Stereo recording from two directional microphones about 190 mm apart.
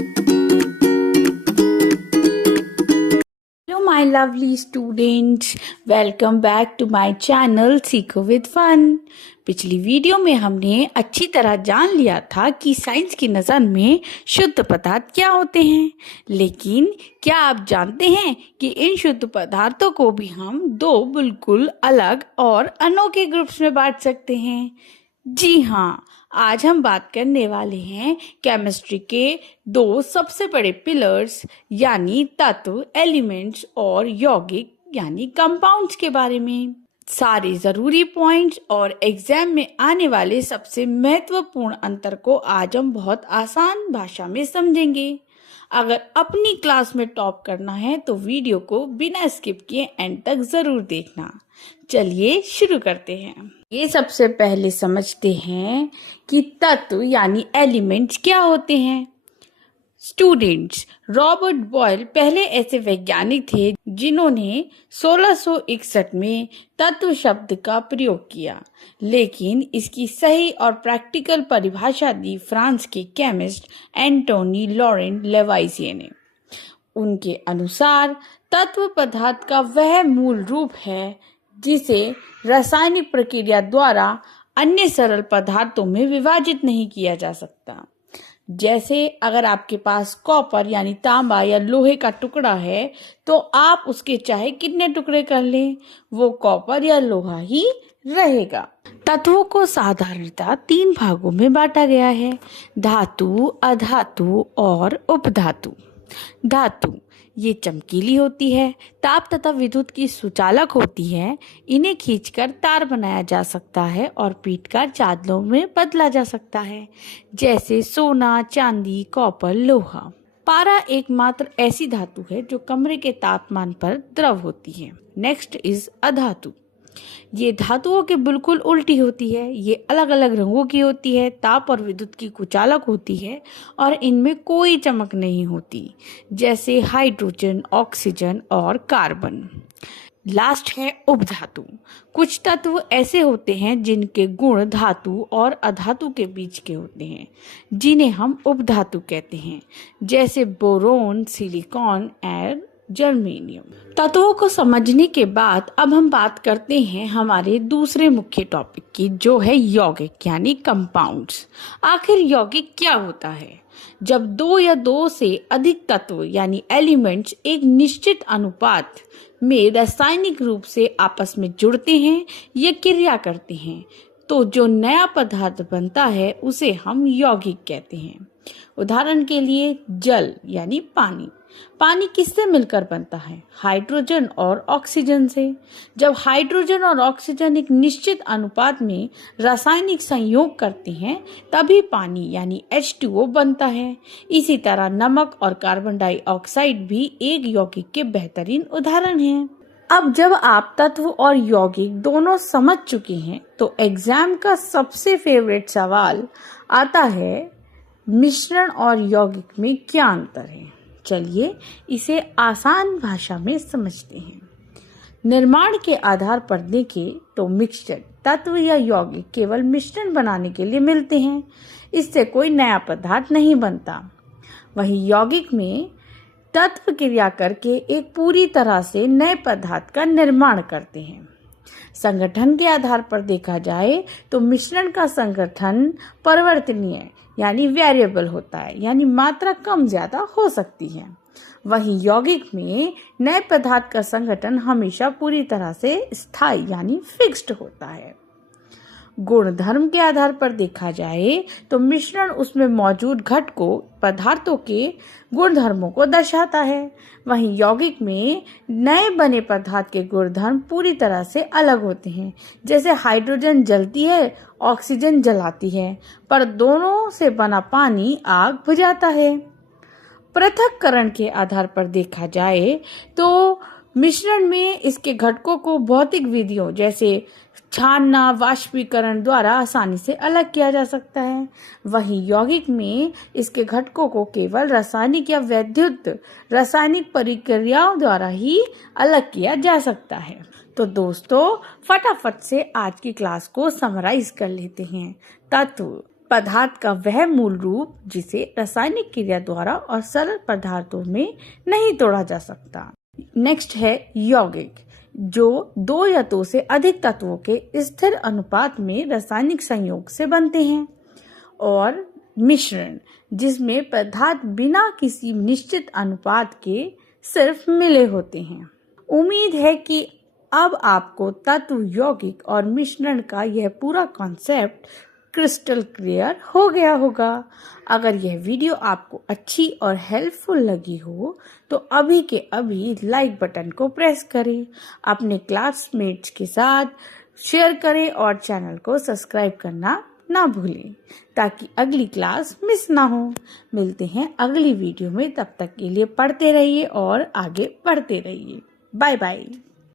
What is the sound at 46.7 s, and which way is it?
A woman's voice, 40° left (ahead or behind).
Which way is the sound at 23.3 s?
40° left (ahead or behind).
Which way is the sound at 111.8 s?
45° left (ahead or behind).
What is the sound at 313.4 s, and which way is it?
A woman's voice, 15° left (ahead or behind).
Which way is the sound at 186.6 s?
25° left (ahead or behind).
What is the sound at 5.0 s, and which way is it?
A woman's voice, 35° left (ahead or behind).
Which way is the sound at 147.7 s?
45° left (ahead or behind).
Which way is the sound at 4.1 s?
15° left (ahead or behind).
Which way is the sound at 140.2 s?
50° left (ahead or behind).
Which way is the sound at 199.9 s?
15° left (ahead or behind).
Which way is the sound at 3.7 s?
40° left (ahead or behind).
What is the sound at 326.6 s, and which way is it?
A woman's voice, 15° left (ahead or behind).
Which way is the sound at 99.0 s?
45° left (ahead or behind).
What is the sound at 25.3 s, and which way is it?
Speech, 55° left (ahead or behind).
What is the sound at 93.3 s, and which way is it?
A woman's voice, 25° left (ahead or behind).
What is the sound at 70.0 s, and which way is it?
A woman's voice, 30° left (ahead or behind).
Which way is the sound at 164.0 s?
35° left (ahead or behind).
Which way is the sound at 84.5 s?
40° left (ahead or behind).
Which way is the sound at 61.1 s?
30° left (ahead or behind).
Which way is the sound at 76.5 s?
20° left (ahead or behind).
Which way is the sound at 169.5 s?
35° left (ahead or behind).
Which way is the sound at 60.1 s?
45° left (ahead or behind).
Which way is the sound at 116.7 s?
45° left (ahead or behind).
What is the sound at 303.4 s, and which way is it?
A woman's voice, 20° left (ahead or behind).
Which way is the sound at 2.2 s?
45° left (ahead or behind).